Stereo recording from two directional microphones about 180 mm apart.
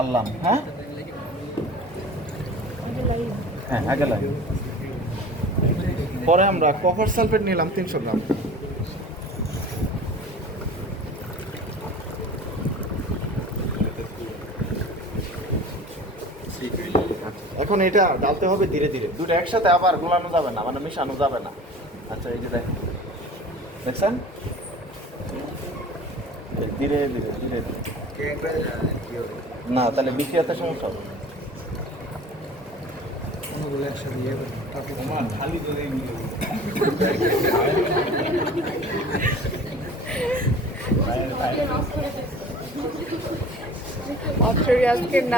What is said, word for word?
আল্লাহ হ্যাঁ হ্যাঁ আগে লাগে পরে আমরা কপার সালফেট নিলাম তিনশো গ্রাম এখন এটা ডালতে হবে ধীরে ধীরে দুটো একসাথে আবার গোলানো যাবে না মানে মিশানো যাবে না আচ্ছা এই যে দেখেন দেখছেন ধীরে ধীরে ধীরে ধীরে না তাহলে বিক্রিয়াতে সমস্যা হবে আজকে না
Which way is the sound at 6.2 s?
40° right (ahead or behind).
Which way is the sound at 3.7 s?
10° right (ahead or behind).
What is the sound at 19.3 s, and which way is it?
A man's voice, 30° right (ahead or behind).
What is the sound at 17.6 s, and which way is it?
A man's voice, 40° right (ahead or behind).